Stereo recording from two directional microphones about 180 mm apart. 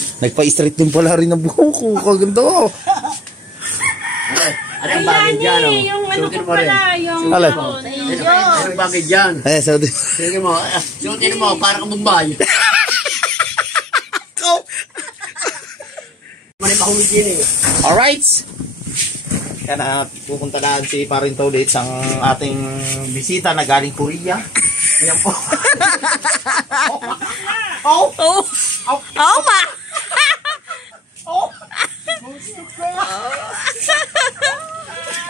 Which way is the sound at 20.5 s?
35° left (ahead or behind).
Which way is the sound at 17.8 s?
30° right (ahead or behind).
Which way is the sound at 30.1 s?
5° right (ahead or behind).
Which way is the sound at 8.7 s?
15° left (ahead or behind).